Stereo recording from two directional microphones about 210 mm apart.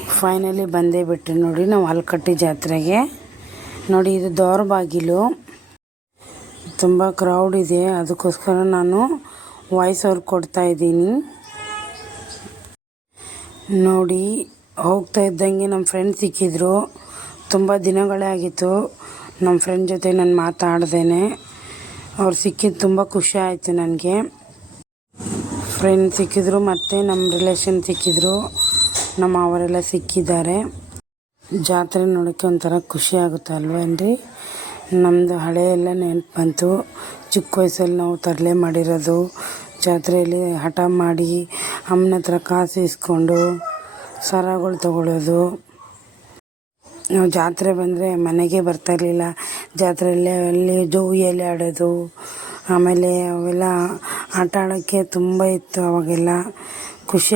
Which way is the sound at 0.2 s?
15° right (ahead or behind).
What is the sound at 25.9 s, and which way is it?
A woman's voice, 5° right (ahead or behind).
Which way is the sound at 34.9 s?
5° right (ahead or behind).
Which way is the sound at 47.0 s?
10° right (ahead or behind).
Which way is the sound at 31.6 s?
20° right (ahead or behind).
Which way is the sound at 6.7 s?
15° right (ahead or behind).